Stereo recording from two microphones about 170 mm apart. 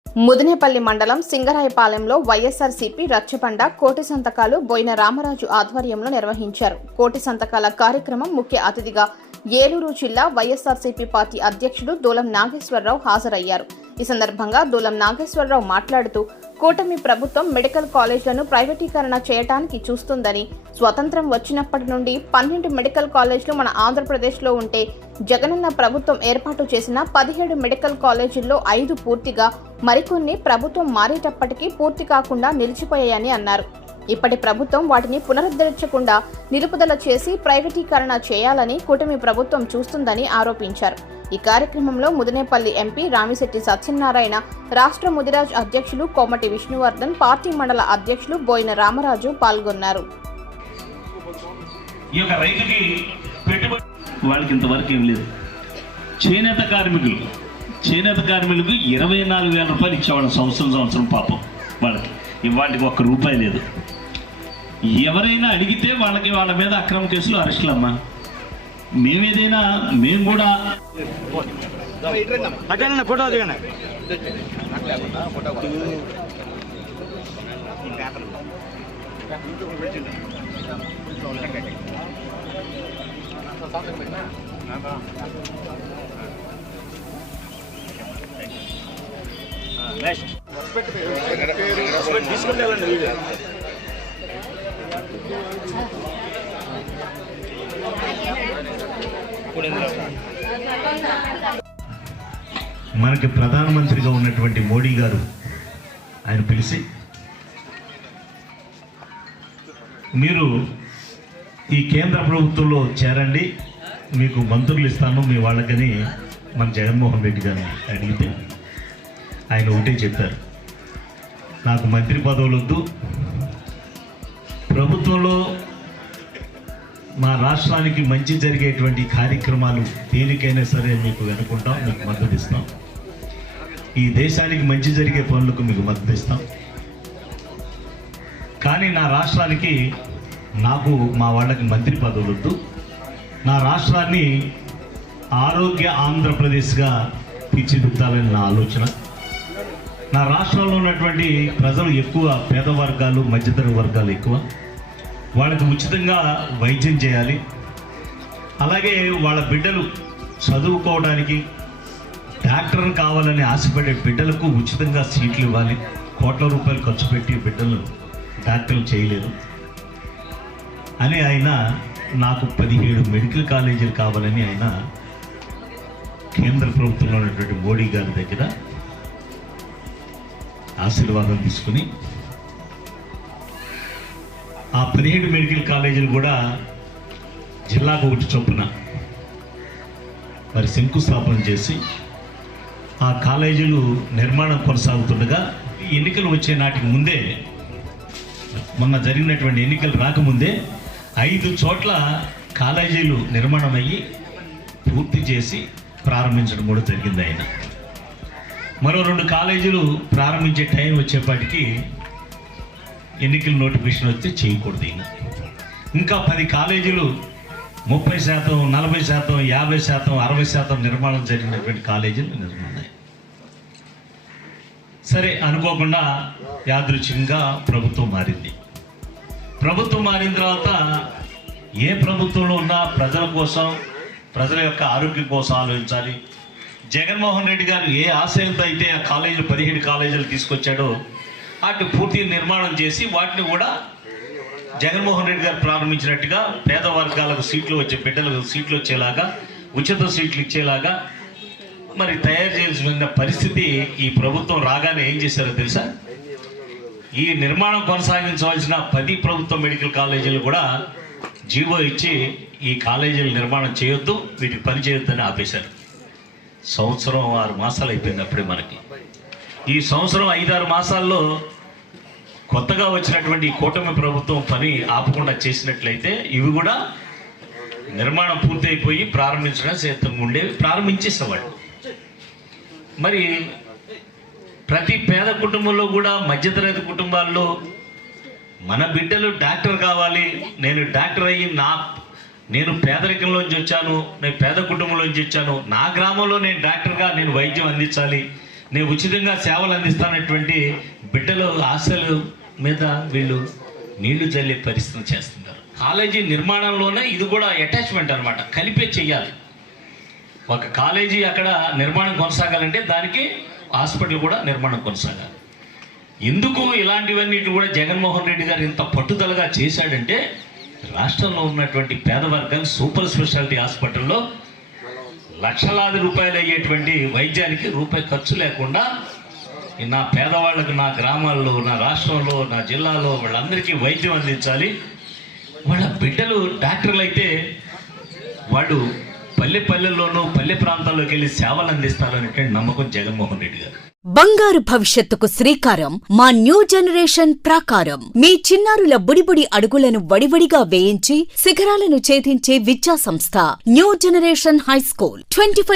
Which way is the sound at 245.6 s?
60° right (ahead or behind).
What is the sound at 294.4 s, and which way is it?
A man's voice, 45° right (ahead or behind).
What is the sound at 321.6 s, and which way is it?
A man's voice, 50° right (ahead or behind).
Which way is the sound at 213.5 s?
55° right (ahead or behind).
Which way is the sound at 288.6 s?
60° right (ahead or behind).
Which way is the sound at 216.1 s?
50° right (ahead or behind).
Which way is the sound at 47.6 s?
20° left (ahead or behind).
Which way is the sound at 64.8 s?
40° left (ahead or behind).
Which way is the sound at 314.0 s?
50° right (ahead or behind).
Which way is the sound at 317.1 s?
60° right (ahead or behind).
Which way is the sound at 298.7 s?
55° right (ahead or behind).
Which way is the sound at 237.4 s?
65° right (ahead or behind).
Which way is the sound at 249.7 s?
60° right (ahead or behind).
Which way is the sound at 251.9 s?
60° right (ahead or behind).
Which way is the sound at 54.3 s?
30° left (ahead or behind).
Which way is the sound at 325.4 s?
55° right (ahead or behind).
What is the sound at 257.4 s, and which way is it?
A man's voice, 55° right (ahead or behind).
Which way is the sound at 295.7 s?
60° right (ahead or behind).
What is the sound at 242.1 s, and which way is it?
A man's voice, 60° right (ahead or behind).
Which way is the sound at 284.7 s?
45° right (ahead or behind).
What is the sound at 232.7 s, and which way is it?
A man's voice, 55° right (ahead or behind).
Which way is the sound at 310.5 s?
60° right (ahead or behind).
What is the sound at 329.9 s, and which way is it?
A man's voice, 55° right (ahead or behind).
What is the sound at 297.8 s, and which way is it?
Speech, 70° right (ahead or behind).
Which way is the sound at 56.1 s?
30° left (ahead or behind).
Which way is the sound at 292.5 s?
65° right (ahead or behind).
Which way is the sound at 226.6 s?
60° right (ahead or behind).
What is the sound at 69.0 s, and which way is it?
Speech, 30° left (ahead or behind).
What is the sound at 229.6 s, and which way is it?
A man's voice, 55° right (ahead or behind).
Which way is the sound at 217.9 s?
55° right (ahead or behind).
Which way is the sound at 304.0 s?
65° right (ahead or behind).